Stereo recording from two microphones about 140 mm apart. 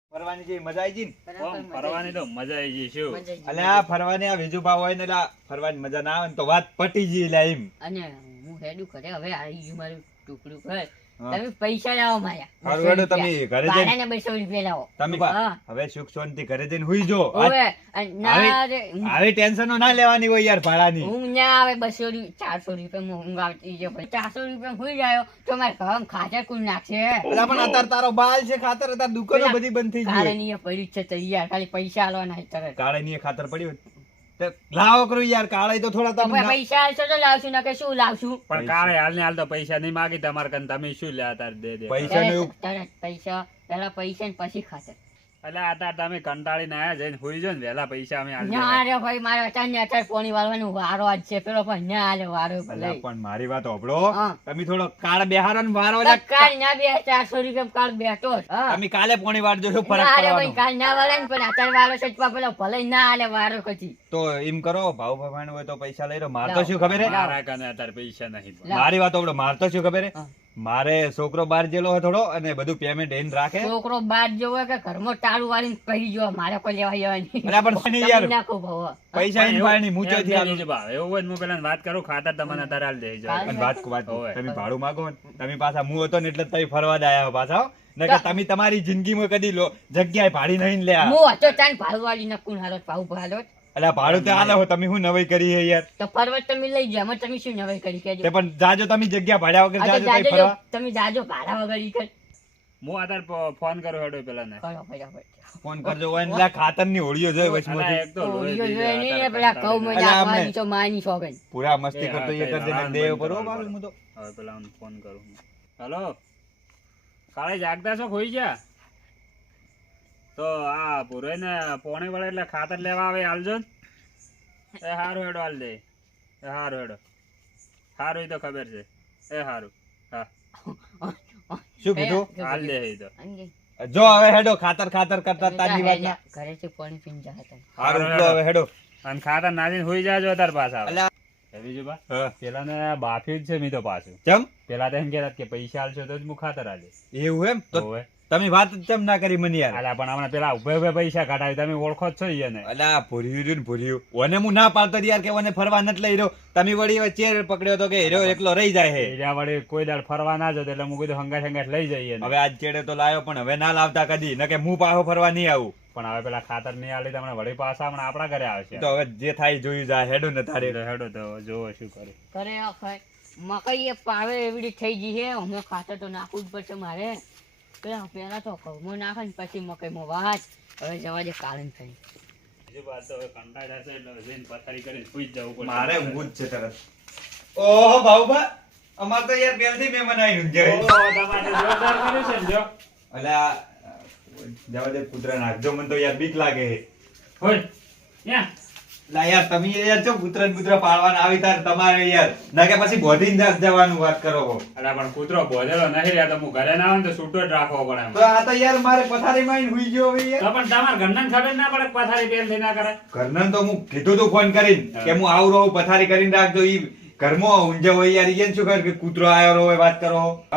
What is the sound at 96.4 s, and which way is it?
A man's voice, 20° left (ahead or behind).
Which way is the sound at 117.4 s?
30° left (ahead or behind).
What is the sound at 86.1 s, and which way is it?
Speech, 45° left (ahead or behind).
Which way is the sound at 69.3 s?
40° left (ahead or behind).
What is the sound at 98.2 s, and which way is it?
A man's voice, 50° left (ahead or behind).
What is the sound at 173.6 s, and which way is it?
Speech, 50° left (ahead or behind).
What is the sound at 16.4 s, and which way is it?
A man's voice, 5° left (ahead or behind).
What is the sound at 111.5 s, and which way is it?
Speech, centre (ahead or behind).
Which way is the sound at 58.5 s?
10° left (ahead or behind).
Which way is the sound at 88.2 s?
50° left (ahead or behind).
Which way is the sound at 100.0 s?
20° left (ahead or behind).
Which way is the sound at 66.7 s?
40° left (ahead or behind).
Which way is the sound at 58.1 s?
15° right (ahead or behind).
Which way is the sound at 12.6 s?
60° left (ahead or behind).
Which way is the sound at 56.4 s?
10° left (ahead or behind).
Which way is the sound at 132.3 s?
25° left (ahead or behind).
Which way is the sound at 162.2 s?
50° left (ahead or behind).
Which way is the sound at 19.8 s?
45° left (ahead or behind).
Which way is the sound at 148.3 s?
45° left (ahead or behind).